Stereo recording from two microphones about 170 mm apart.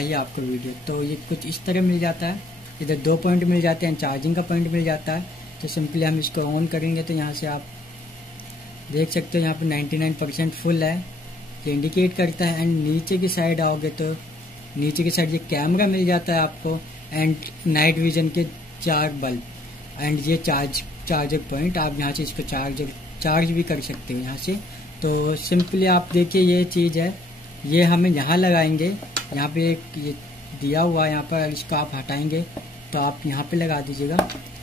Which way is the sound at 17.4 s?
60° left (ahead or behind).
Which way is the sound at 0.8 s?
60° left (ahead or behind).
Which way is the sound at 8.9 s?
60° left (ahead or behind).